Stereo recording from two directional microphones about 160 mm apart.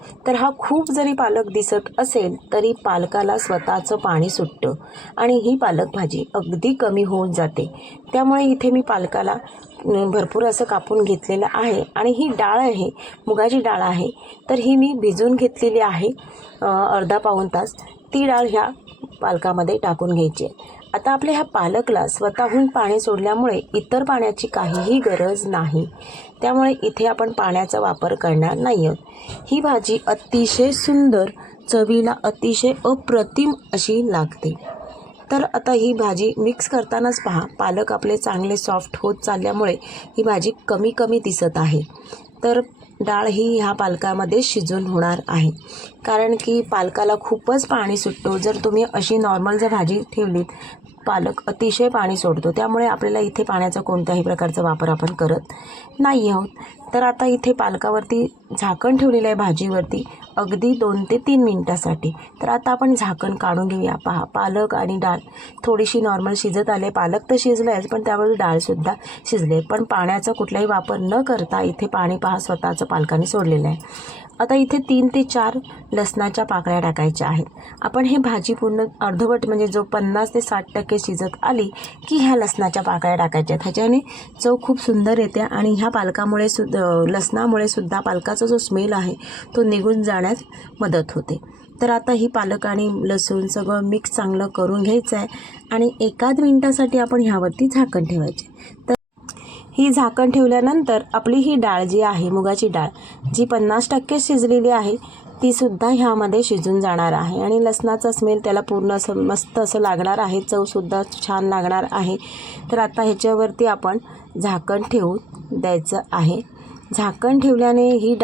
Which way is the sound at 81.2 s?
40° right (ahead or behind).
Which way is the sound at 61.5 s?
40° right (ahead or behind).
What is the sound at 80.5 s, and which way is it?
A woman's voice, 50° right (ahead or behind).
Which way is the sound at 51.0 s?
40° right (ahead or behind).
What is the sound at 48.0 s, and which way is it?
Speech, 25° right (ahead or behind).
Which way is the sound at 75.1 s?
45° right (ahead or behind).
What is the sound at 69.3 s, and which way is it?
Speech, 45° right (ahead or behind).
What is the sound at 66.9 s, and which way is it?
Speech, 40° right (ahead or behind).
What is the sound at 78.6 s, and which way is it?
Speech, 35° right (ahead or behind).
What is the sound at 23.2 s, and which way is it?
Speech, 5° left (ahead or behind).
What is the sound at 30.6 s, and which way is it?
Speech, centre (ahead or behind).